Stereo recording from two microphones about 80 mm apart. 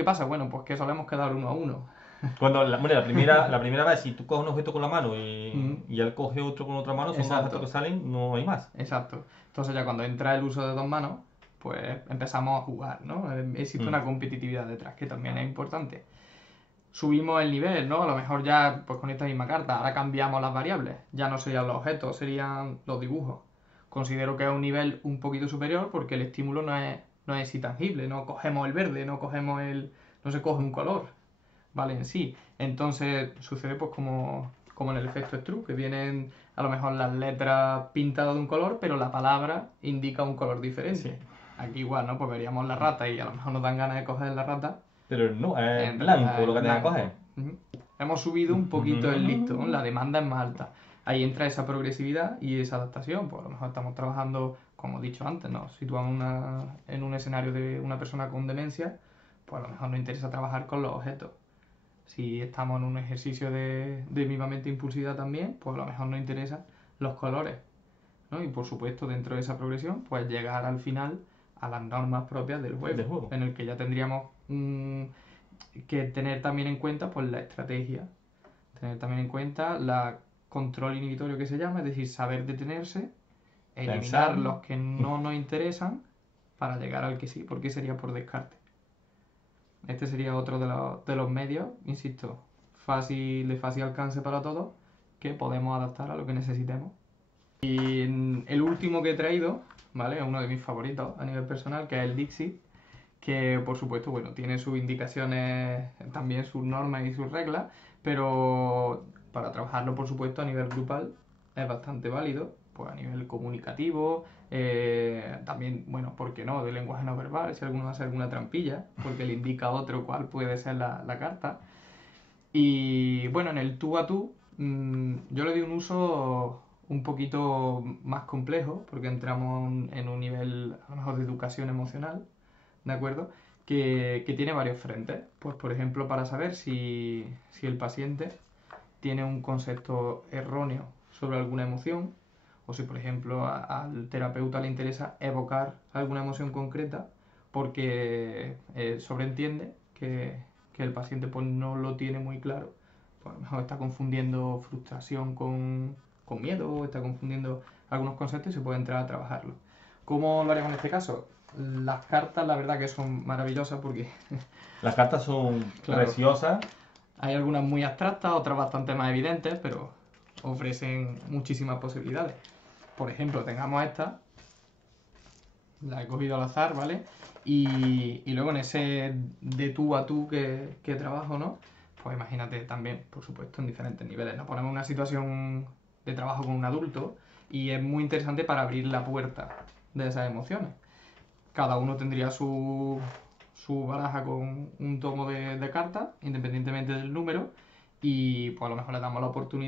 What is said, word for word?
¿Qué pasa? Bueno, pues que solemos quedar uno a uno. Cuando la, bueno, la primera la primera vez, si tú coges un objeto con la mano y, mm. y él coge otro con otra mano, son dos objetos que salen, no hay más. Exacto. Entonces ya cuando entra el uso de dos manos, pues empezamos a jugar, ¿no? Existe mm. una competitividad detrás, que también es importante. Subimos el nivel, ¿no? A lo mejor ya, pues con esta misma carta, ahora cambiamos las variables. Ya no serían los objetos, serían los dibujos. Considero que es un nivel un poquito superior porque el estímulo no es, no es intangible. No cogemos el verde, no cogemos el... no se coge un color, ¿vale? En sí. Entonces sucede pues como, como en el efecto Stru, que vienen a lo mejor las letras pintadas de un color, pero la palabra indica un color diferente. Sí. Aquí igual, ¿no? Pues veríamos la rata y a lo mejor nos dan ganas de coger la rata. Pero no, es en blanco lo que tenemos que coger. Uh-huh. Hemos subido un poquito uh-huh. el listón, la demanda es más alta. Ahí entra esa progresividad y esa adaptación. Pues a lo mejor estamos trabajando, como he dicho antes, nos situamos una, en un escenario de una persona con demencia, pues a lo mejor nos interesa trabajar con los objetos. Si estamos en un ejercicio de, de vivamente impulsividad también, pues a lo mejor nos interesan los colores, ¿no? Y por supuesto, dentro de esa progresión, pues llegar al final a las normas propias del juego, juego. en el que ya tendríamos mmm, que tener también en cuenta pues la estrategia, tener también en cuenta la control inhibitorio que se llama, es decir, saber detenerse, eliminar Pensar. los que no nos interesan para llegar al que sí, porque sería por descarte. Este sería otro de los, de los medios, insisto, fácil, de fácil alcance para todos, que podemos adaptar a lo que necesitemos. Y el último que he traído, ¿vale? Es uno de mis favoritos a nivel personal, que es el Dixit, que por supuesto, bueno, tiene sus indicaciones, también sus normas y sus reglas, pero para trabajarlo, por supuesto, a nivel grupal es bastante válido, pues a nivel comunicativo, eh, también, bueno, ¿por qué no?, de lenguaje no verbal, si alguno hace alguna trampilla, porque le indica a otro cuál puede ser la, la carta. Y bueno, en el tú a tú, mmm, yo le di un uso un poquito más complejo, porque entramos en un nivel, a lo mejor, de educación emocional, ¿de acuerdo?, que, que tiene varios frentes. Pues, por ejemplo, para saber si, si el paciente tiene un concepto erróneo sobre alguna emoción, o si, por ejemplo, a, al terapeuta le interesa evocar alguna emoción concreta porque eh, sobreentiende que, que el paciente pues, no lo tiene muy claro. Pues, a lo mejor está confundiendo frustración con, con miedo, o está confundiendo algunos conceptos y se puede entrar a trabajarlo. ¿Cómo lo haremos en este caso? Las cartas, la verdad que son maravillosas porque... Las cartas son claro, preciosas. Hay algunas muy abstractas, otras bastante más evidentes, pero ofrecen muchísimas posibilidades. Por ejemplo, tengamos esta, la he cogido al azar, ¿vale? Y, y luego en ese de tú a tú que, que trabajo, ¿no? Pues imagínate también, por supuesto, en diferentes niveles. Nos ponemos en una situación de trabajo con un adulto y es muy interesante para abrir la puerta de esas emociones. Cada uno tendría su, su baraja con un tomo de, de cartas, independientemente del número, y pues a lo mejor le damos la oportunidad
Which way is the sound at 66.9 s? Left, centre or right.
Centre.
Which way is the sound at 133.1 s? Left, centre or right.
Centre.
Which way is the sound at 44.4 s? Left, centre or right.
Centre.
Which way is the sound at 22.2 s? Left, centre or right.
Centre.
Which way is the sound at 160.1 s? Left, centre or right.
Right.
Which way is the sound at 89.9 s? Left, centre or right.
Centre.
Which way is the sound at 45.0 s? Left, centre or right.
Centre.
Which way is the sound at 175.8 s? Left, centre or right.
Right.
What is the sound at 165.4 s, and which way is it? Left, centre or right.
Speech, centre.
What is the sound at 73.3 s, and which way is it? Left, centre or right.
Speech, centre.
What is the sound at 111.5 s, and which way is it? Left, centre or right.
Speech, centre.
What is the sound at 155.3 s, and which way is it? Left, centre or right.
Speech, centre.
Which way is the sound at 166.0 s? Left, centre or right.
Left.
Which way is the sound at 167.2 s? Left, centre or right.
Centre.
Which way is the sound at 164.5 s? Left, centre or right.
Centre.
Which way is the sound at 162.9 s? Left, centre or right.
Centre.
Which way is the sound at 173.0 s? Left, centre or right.
Right.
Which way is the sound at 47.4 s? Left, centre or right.
Centre.